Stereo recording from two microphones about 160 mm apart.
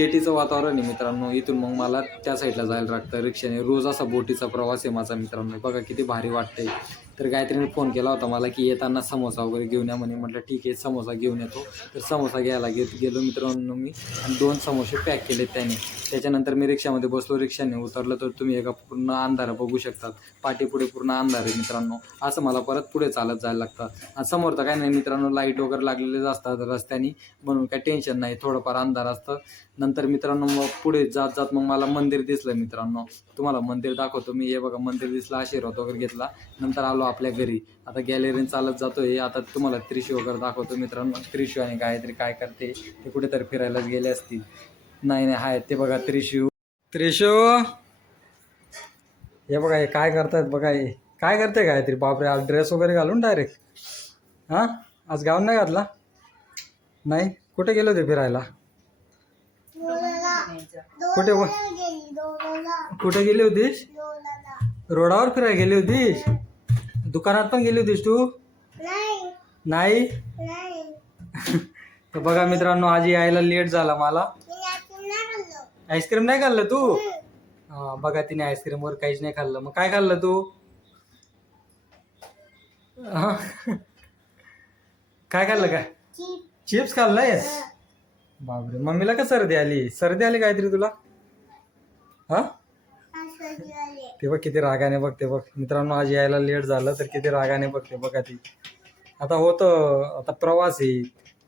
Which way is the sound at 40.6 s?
15° left (ahead or behind).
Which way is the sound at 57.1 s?
20° left (ahead or behind).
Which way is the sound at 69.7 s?
20° left (ahead or behind).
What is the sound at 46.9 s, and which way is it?
Speech, 5° right (ahead or behind).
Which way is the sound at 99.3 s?
10° right (ahead or behind).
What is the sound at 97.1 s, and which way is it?
Speech, 15° right (ahead or behind).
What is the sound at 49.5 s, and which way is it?
A man's voice, 15° left (ahead or behind).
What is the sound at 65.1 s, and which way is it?
Speech, 20° left (ahead or behind).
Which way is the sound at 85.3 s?
10° right (ahead or behind).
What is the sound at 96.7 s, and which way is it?
Speech, centre (ahead or behind).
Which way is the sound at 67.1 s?
20° left (ahead or behind).